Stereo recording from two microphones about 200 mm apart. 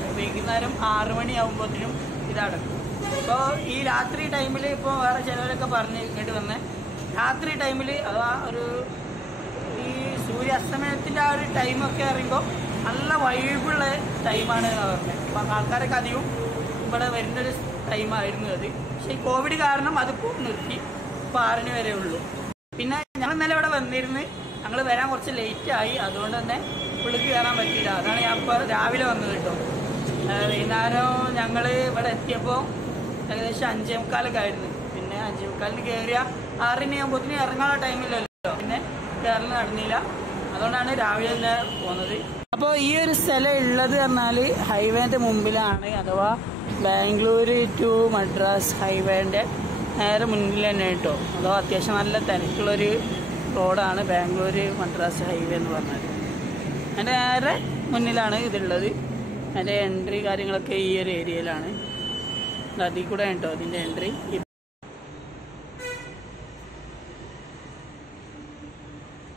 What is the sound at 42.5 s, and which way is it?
Speech, 30° right (ahead or behind).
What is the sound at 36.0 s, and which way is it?
Speech, centre (ahead or behind).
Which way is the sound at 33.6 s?
5° right (ahead or behind).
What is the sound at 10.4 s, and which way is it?
Speech, centre (ahead or behind).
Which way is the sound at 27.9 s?
Centre (ahead or behind).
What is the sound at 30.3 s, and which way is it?
Speech, 5° right (ahead or behind).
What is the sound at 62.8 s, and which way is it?
Speech, centre (ahead or behind).